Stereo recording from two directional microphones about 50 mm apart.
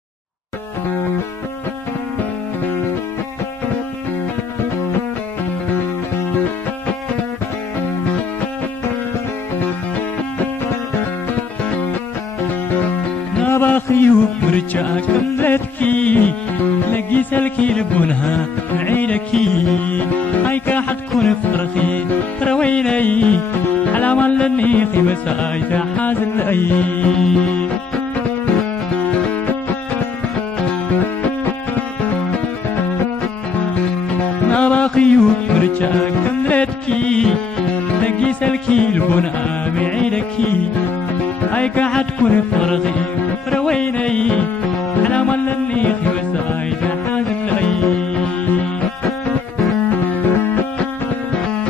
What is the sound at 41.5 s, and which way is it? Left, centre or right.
Music, left.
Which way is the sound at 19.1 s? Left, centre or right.
Centre.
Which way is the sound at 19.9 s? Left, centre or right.
Left.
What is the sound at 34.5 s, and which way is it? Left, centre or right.
Music, left.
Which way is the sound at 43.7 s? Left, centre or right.
Left.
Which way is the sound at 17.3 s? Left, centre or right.
Left.